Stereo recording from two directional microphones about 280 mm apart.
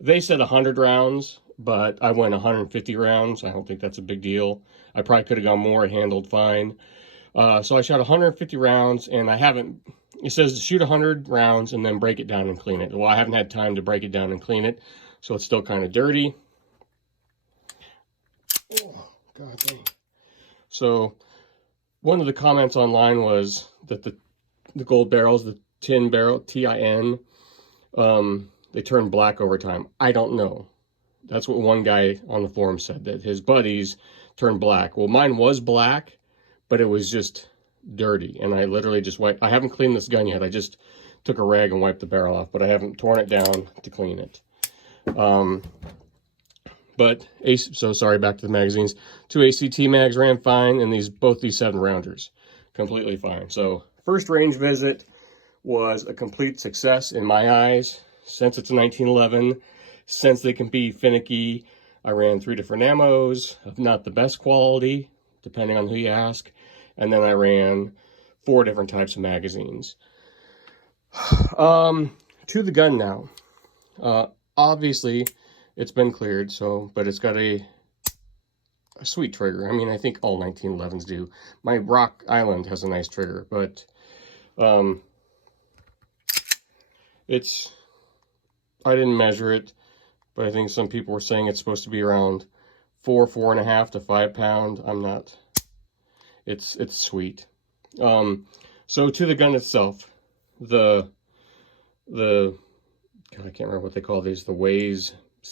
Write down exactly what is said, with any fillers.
They said one hundred rounds, but I went one hundred fifty rounds. I don't think that's a big deal. I probably could have gone more. I handled fine. Uh, so I shot one hundred fifty rounds, and I haven't, it says to shoot one hundred rounds and then break it down and clean it. Well, I haven't had time to break it down and clean it, so it's still kind of dirty. Oh, God dang. So one of the comments online was that the, the gold barrels, the tin barrel, T I N, um, they turn black over time. I don't know. That's what one guy on the forum said, that his buddies turn black. Well, mine was black, but it was just dirty, and I literally just wiped. I haven't cleaned this gun yet. I just took a rag and wiped the barrel off, but I haven't torn it down to clean it. Um, but so sorry. Back to the magazines. Two A C T mags ran fine, and these both these seven rounders completely fine. So first range visit was a complete success in my eyes. Since it's a nineteen eleven, since they can be finicky, I ran three different ammos of not the best quality, depending on who you ask. And then I ran four different types of magazines. Um, to the gun now. Uh, obviously, it's been cleared, so, but it's got a, a sweet trigger. I mean, I think all nineteen elevens do. My Rock Island has a nice trigger, but um, it's, I didn't measure it, but I think some people were saying it's supposed to be around four, four and a half to five pound. I'm not. It's it's sweet. Um, so to the gun itself, the the God, I can't remember what they call these. The Waze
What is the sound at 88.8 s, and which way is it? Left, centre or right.
Speech, centre.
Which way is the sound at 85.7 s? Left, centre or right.
Right.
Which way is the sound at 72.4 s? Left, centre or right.
Centre.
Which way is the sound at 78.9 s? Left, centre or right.
Centre.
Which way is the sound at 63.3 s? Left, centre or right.
Right.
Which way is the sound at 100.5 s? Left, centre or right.
Right.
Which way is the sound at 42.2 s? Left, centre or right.
Right.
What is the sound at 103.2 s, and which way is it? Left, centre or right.
Speech, right.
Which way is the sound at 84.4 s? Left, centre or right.
Right.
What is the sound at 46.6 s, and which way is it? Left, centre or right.
Speech, right.